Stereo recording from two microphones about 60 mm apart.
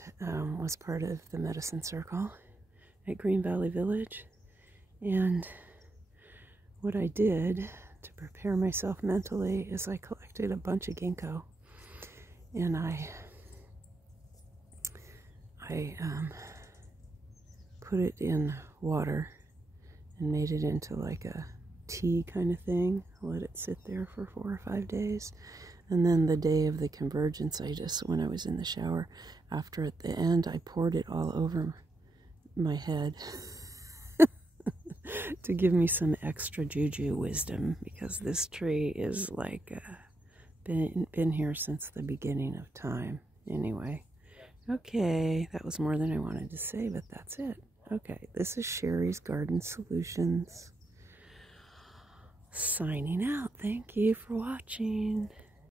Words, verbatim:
um, was part of the medicine circle at Green Valley Village. And what I did to prepare myself mentally is I collected a bunch of ginkgo, and I I um, put it in water and made it into like a tea kind of thing. Let it sit there for four or five days. And then the day of the convergence, I just, when I was in the shower, after at the end, I poured it all over my head to give me some extra juju wisdom, because this tree is like uh, been, been here since the beginning of time. Anyway, okay, that was more than I wanted to say, but that's it. Okay, this is Sherry's Garden Solutions. Signing out. Thank you for watching.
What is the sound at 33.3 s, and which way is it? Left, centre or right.
Speech, right.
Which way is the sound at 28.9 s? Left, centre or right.
Right.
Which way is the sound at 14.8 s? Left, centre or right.
Right.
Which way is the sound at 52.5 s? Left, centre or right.
Right.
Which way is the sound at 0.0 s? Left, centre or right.
Right.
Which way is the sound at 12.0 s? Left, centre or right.
Right.